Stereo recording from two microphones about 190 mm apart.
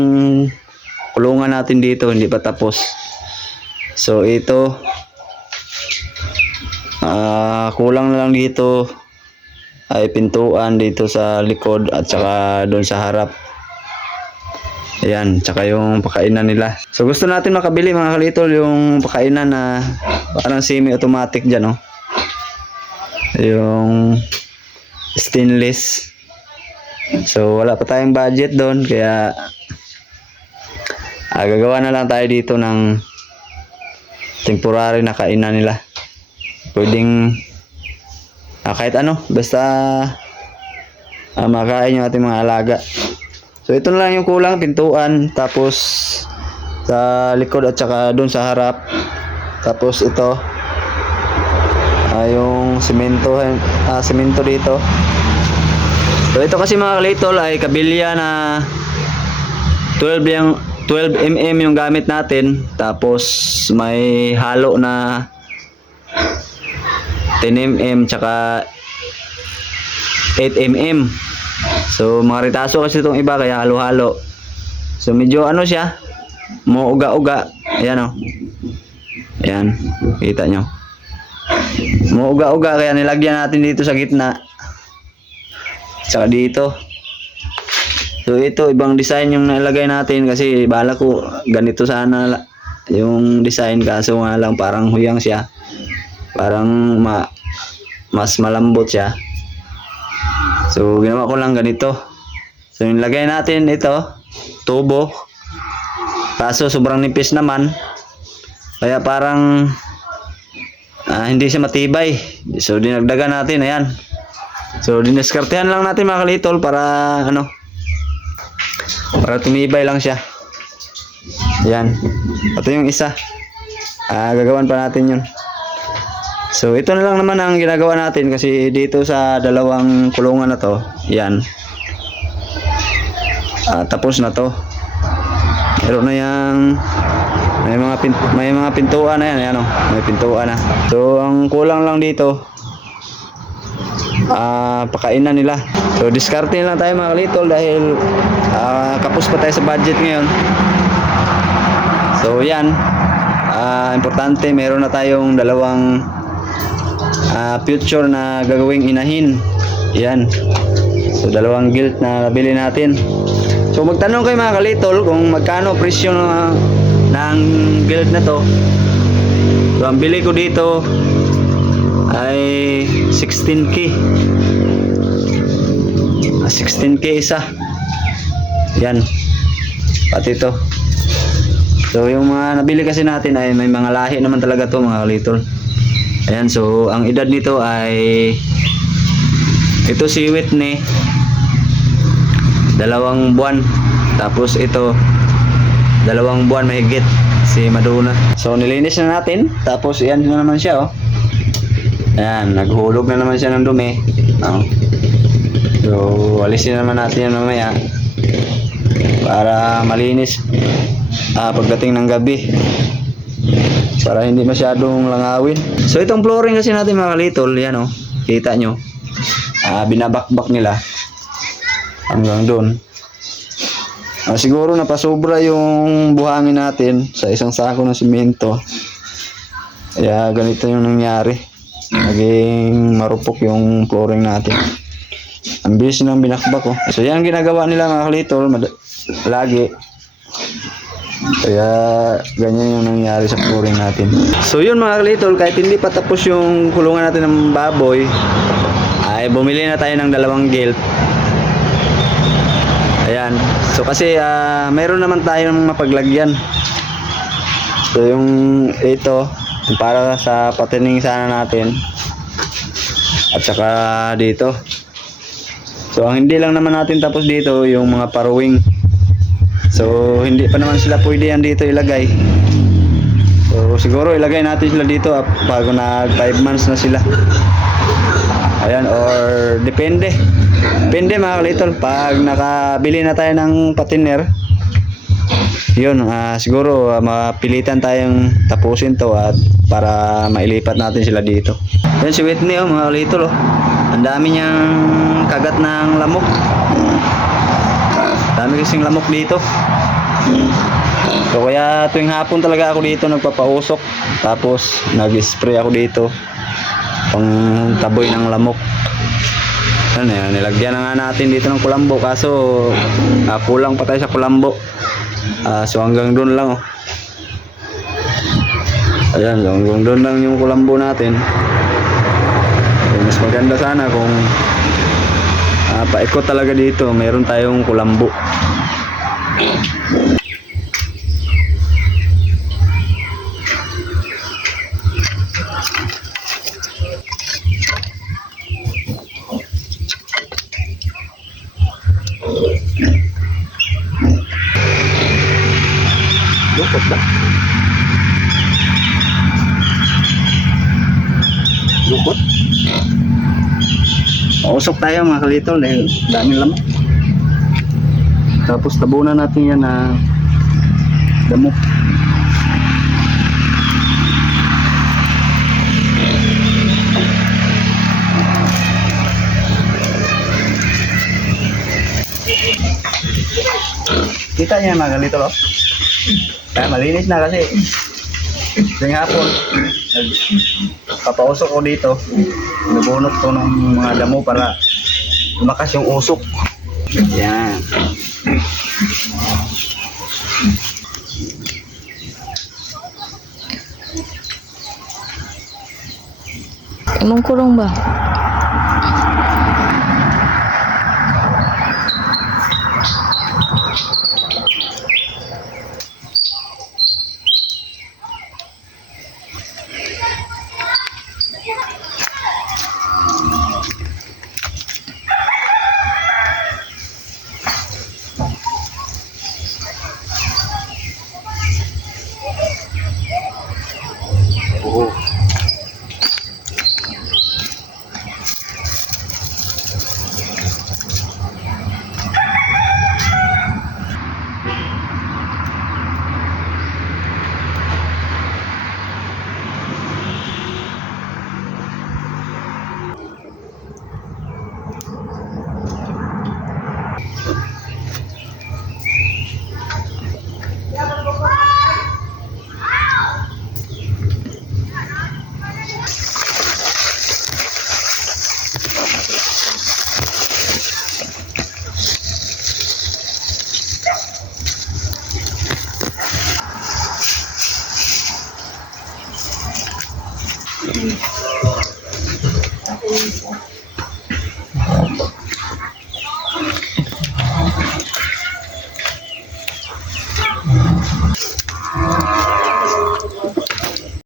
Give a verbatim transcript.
kulungan natin dito, hindi pa tapos. So ito, uh, kulang na lang dito ay pintuan dito sa likod at saka doon sa harap. Ayan, tsaka yung pakainan nila. So gusto natin makabili mga kalitol yung pakainan na parang semi-automatic dyan, oh. Yung stainless. So wala pa tayong budget doon, kaya ah, gagawa na lang tayo dito ng temporary na kainan nila. Pwedeng ah, kahit ano, basta ah, makain yung ating mga alaga. So ito na lang yung kulang, pintuan, tapos sa likod at saka doon sa harap. Tapos ito uh, yung semento, uh, semento dito. So ito kasi mga kalitol ay kabilya na twelve millimeter yung gamit natin. Tapos may halo na ten millimeter tsaka eight millimeter. So mga retaso kasi itong iba, kaya halo-halo. So medyo ano siya, mo uga-uga. Ayan, oh. Ayan, kita nyo. Mo uga-uga, kaya nilagyan natin dito sa gitna. Saka dito. So ito, ibang design yung nilagay natin kasi bala ko ganito sana yung design, kaso nga lang parang huyang siya. Parang ma mas malambot siya. So ginawa ko lang ganito. So nilagay natin ito, tubo. Kaso sobrang nipis naman. Kaya parang ah, hindi siya matibay. So dinagdagan natin, ayan. So diniskartehan lang natin mga kalitol para ano, para tumibay lang siya. Ayan. Ito yung isa. Ah, gagawan pa natin yun. So ito na lang naman ang ginagawa natin kasi dito sa dalawang kulungan na to, yan. Ah, tapos na to. Meron na yang may mga pin, may mga pintuan na yan, yan, oh. May pintuan na. So ang kulang lang dito ah, pakainan nila. So diskarte lang tayo mga kalitol dahil ah, kapos pa tayo sa budget ngayon. So yan. Ah, importante meron na tayong dalawang Uh, future na gagawing inahin. Yan. So dalawang gilt na nabili natin. So magtanong kayo mga kalitol kung magkano presyo ng, ng gilt na to. So ang bili ko dito ay sixteen K. sixteen K isa. Yan. Pati ito. So yung mga nabili kasi natin ay may mga lahi naman talaga to mga kalitol. Ayan, so ang edad nito ay ito si Whitney dalawang buwan, tapos ito dalawang buwan mahigit si Madonna. So nilinis na natin, tapos iyan na naman siya, oh. Ayan, naghulog na naman siya ng dumi, oh. So alisin naman natin yan mamaya para malinis ah, pagdating ng gabi, para hindi masyadong langawin. So itong flooring kasi natin mga kalitol, yan, oh, kita nyo, ah, binabakbak nila hanggang doon. Ah, siguro napasobra yung buhangin natin sa isang sako ng simento, kaya ganito yung nangyari, naging marupok yung flooring natin. Ang bilis ng binakbak, oh. So yan ang ginagawa nila mga kalitol lagi. Kaya ganyan yung nangyari sa flooring natin. So yun mga kalitol, kahit hindi pa tapos yung kulungan natin ng baboy, ay bumili na tayo ng dalawang gilt. Ayan. So kasi uh, mayroon naman tayong mapaglagyan. So yung ito para sa patining sana natin at saka dito. So ang hindi lang naman natin tapos dito yung mga paruwing. So hindi pa naman sila pwede yan dito ilagay. So siguro ilagay natin sila dito bago na five months na sila. Ayan, or depende. Depende mga little. Pag nakabili na tayo ng patiner, yun, uh, siguro uh, mapilitan tayong tapusin to at para mailipat natin sila dito. Yan si Whitney, oh, mga little, oh. Ang dami niyang kagat ng lamok. Dami kasing lamok dito. So kaya tuwing hapon talaga ako dito nagpapausok. Tapos nag-spray ako dito pang taboy ng lamok. Ano yan, nilagyan na nga natin dito ng kulambo. Kaso uh, kulang pa tayo sa kulambo. Uh, so hanggang doon lang, oh. Ayan, so hanggang doon lang yung kulambo natin. So, mas maganda sana kung uh, paikot talaga dito, mayroon tayong kulambo. Lukot ba? Lukot? Mausok tayo mga kalitol dahil dami lamok. Tapos tabunan natin yan na damo. Kita niya mga kalitol, oh. Kaya malinis na kasi ngayong hapon papausok ko dito, nabunot ko ng mga damo para lumakas yung usok. Yan. Anong kulong ba? Oh.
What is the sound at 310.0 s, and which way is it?
A man's voice, 5° right (ahead or behind).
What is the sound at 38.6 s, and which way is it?
Speech, 5° left (ahead or behind).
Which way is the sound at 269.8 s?
Centre (ahead or behind).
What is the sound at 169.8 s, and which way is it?
Speech, 5° right (ahead or behind).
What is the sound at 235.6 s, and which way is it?
Speech, centre (ahead or behind).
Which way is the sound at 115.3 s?
Centre (ahead or behind).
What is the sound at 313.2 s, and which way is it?
A man's voice, 5° left (ahead or behind).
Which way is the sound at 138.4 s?
Centre (ahead or behind).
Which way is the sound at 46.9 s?
Centre (ahead or behind).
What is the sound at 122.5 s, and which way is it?
Speech, centre (ahead or behind).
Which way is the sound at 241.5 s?
10° right (ahead or behind).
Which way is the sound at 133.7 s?
Centre (ahead or behind).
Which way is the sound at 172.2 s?
5° right (ahead or behind).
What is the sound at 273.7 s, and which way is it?
Speech, 5° right (ahead or behind).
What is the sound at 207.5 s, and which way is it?
Speech, centre (ahead or behind).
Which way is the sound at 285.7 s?
5° left (ahead or behind).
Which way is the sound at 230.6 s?
Centre (ahead or behind).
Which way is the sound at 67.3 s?
5° left (ahead or behind).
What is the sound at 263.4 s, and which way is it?
Speech, 5° left (ahead or behind).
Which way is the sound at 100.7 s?
5° right (ahead or behind).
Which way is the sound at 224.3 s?
Centre (ahead or behind).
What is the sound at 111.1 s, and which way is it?
Speech, centre (ahead or behind).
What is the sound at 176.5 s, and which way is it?
Speech, 5° right (ahead or behind).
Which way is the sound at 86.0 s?
Centre (ahead or behind).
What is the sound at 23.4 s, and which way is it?
Speech, centre (ahead or behind).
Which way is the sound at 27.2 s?
5° left (ahead or behind).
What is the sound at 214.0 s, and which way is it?
Speech, 10° right (ahead or behind).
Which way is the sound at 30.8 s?
5° left (ahead or behind).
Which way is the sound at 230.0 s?
Centre (ahead or behind).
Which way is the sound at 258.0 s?
5° right (ahead or behind).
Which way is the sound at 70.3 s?
5° left (ahead or behind).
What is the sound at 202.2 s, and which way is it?
Speech, centre (ahead or behind).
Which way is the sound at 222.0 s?
5° right (ahead or behind).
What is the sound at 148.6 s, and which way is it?
Speech, centre (ahead or behind).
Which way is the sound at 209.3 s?
Centre (ahead or behind).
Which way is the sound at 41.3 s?
5° left (ahead or behind).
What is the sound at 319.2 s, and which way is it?
A man's voice, centre (ahead or behind).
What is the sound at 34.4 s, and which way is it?
Speech, 5° left (ahead or behind).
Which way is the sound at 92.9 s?
Centre (ahead or behind).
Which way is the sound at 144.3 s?
5° right (ahead or behind).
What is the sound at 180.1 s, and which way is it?
Speech, centre (ahead or behind).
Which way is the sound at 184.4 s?
5° right (ahead or behind).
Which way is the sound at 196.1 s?
Centre (ahead or behind).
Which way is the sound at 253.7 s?
Centre (ahead or behind).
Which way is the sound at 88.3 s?
Centre (ahead or behind).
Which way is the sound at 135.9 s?
Centre (ahead or behind).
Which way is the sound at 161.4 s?
5° left (ahead or behind).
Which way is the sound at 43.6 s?
15° left (ahead or behind).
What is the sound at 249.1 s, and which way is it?
Speech, centre (ahead or behind).